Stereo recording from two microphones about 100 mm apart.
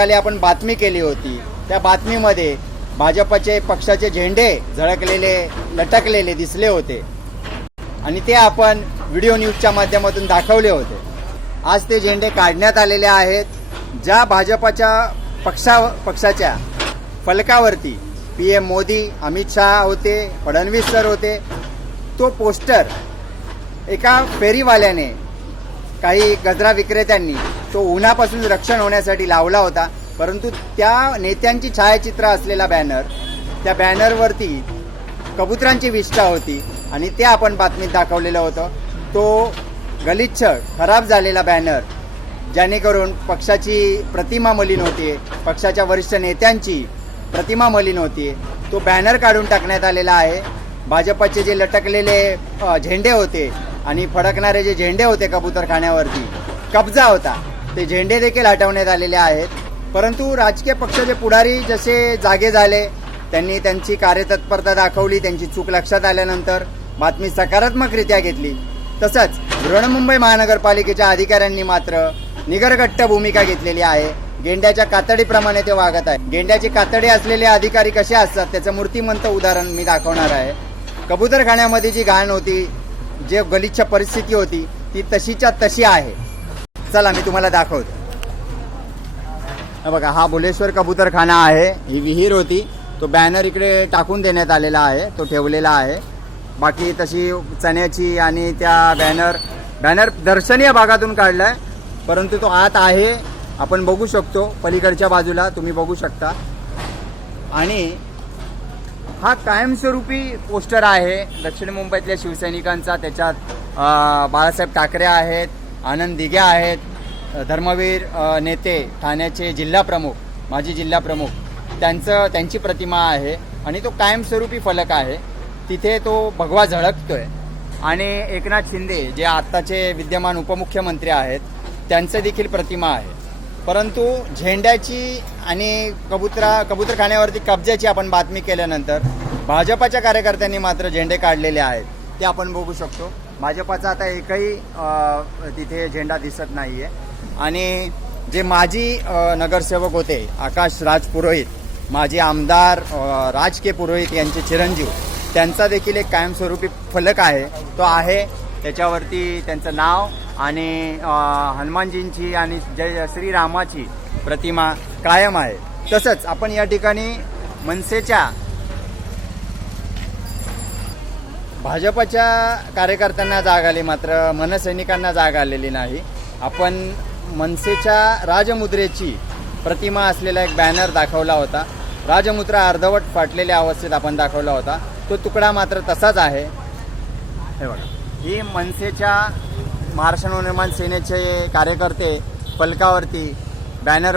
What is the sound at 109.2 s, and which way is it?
Speech, 25° right (ahead or behind).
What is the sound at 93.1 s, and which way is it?
A man's voice, 55° left (ahead or behind).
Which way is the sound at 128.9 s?
30° right (ahead or behind).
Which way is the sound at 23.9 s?
35° left (ahead or behind).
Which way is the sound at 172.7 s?
40° left (ahead or behind).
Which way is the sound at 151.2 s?
30° left (ahead or behind).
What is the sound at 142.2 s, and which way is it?
A man's voice, 45° right (ahead or behind).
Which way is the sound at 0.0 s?
40° left (ahead or behind).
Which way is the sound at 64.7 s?
35° left (ahead or behind).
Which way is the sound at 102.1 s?
60° left (ahead or behind).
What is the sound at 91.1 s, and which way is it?
A man's voice, 10° left (ahead or behind).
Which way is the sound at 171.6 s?
40° left (ahead or behind).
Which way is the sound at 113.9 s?
30° left (ahead or behind).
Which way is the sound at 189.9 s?
25° left (ahead or behind).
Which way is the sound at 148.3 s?
30° left (ahead or behind).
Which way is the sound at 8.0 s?
40° left (ahead or behind).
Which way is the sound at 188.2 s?
25° left (ahead or behind).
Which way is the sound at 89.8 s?
45° left (ahead or behind).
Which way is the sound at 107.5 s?
80° left.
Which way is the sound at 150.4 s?
30° left (ahead or behind).